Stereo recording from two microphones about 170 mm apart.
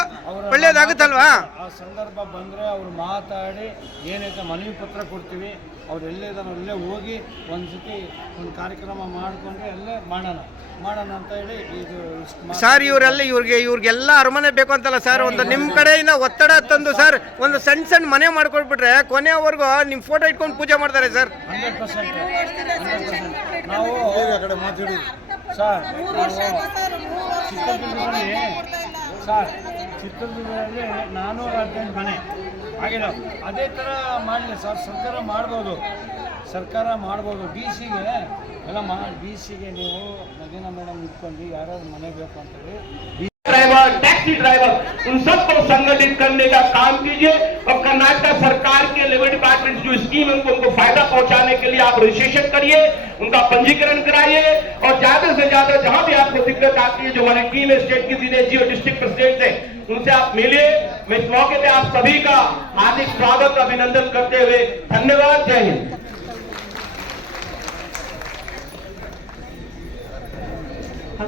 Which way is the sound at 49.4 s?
45° right (ahead or behind).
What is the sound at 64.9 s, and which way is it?
A man's voice, 50° right (ahead or behind).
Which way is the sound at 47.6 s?
45° right (ahead or behind).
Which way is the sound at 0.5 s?
Centre (ahead or behind).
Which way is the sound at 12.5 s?
5° right (ahead or behind).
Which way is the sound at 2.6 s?
5° right (ahead or behind).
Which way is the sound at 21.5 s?
90° right.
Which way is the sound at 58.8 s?
55° right (ahead or behind).